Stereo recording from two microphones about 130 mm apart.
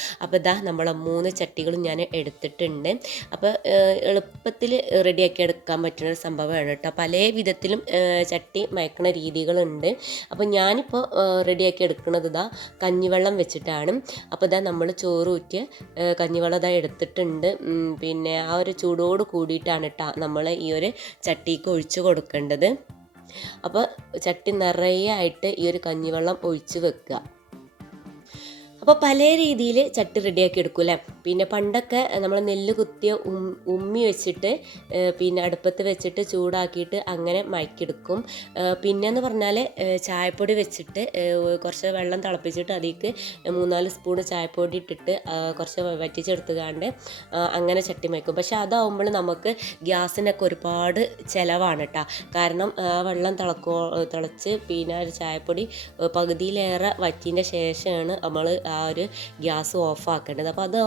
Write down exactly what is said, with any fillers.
അപ്പോൾ ഇതാ നമ്മളെ മൂന്ന് ചട്ടികളും ഞാൻ എടുത്തിട്ടുണ്ട്. അപ്പോൾ എളുപ്പത്തിൽ റെഡിയാക്കി എടുക്കാൻ പറ്റുന്ന ഒരു സംഭവമാണ് കേട്ടോ. പല വിധത്തിലും ചട്ടി മയക്കണ രീതികളുണ്ട്. അപ്പോൾ ഞാനിപ്പോൾ റെഡിയാക്കി എടുക്കുന്നത് ഇതാ കഞ്ഞിവെള്ളം വെച്ചിട്ടാണ്. അപ്പോൾ ഇതാ നമ്മൾ ചോറ് ഊറ്റിയ കഞ്ഞിവെള്ളം ഇതാ എടുത്തിട്ടുണ്ട്. പിന്നെ ആ ഒരു ചൂടോട് കൂടിയിട്ടാണ് കേട്ടോ നമ്മൾ ഈ ഒരു ചട്ടിക്ക് ഒഴിച്ച് കൊടുക്കേണ്ടത്. അപ്പോൾ ചട്ടി നിറയെ ആയിട്ട് ഈ ഒരു കഞ്ഞിവെള്ളം ഒഴിച്ച് വെക്കുക. അപ്പോൾ പല രീതിയിൽ ചട്ടി റെഡിയാക്കി എടുക്കും അല്ലേ. പിന്നെ പണ്ടൊക്കെ നമ്മൾ നെല്ല് കുത്തിയ ഉം ഉമ്മി വെച്ചിട്ട് പിന്നെ അടുപ്പത്ത് വെച്ചിട്ട് ചൂടാക്കിയിട്ട് അങ്ങനെ മയക്കിയെടുക്കും. പിന്നെയെന്ന് പറഞ്ഞാൽ ചായപ്പൊടി വെച്ചിട്ട് കുറച്ച് വെള്ളം തിളപ്പിച്ചിട്ട് അതിലേക്ക് മൂന്നാല് സ്പൂണ് ചായപ്പൊടി ഇട്ടിട്ട് കുറച്ച് വറ്റിച്ചെടുത്തുകാണ്ട് അങ്ങനെ ചട്ടി മയക്കും. പക്ഷെ അതാവുമ്പോൾ നമുക്ക് ഗ്യാസിനൊക്കെ ഒരുപാട് ചിലവാണ് കേട്ടോ. കാരണം വെള്ളം തിളക്കോ തിളച്ച് പിന്നെ ഒരു ചായപ്പൊടി പകുതിയിലേറെ വറ്റിൻ്റെ ശേഷമാണ് നമ്മൾ ആ ഒരു ഗ്യാസ് ഓഫ് ആക്കേണ്ടത്. അപ്പോൾ അത്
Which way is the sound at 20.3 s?
40° right (ahead or behind).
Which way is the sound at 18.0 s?
40° right (ahead or behind).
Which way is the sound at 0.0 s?
65° right (ahead or behind).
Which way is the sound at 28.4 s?
45° right (ahead or behind).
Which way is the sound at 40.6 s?
70° right (ahead or behind).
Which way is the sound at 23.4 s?
40° right (ahead or behind).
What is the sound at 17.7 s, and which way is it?
Speech, 25° right (ahead or behind).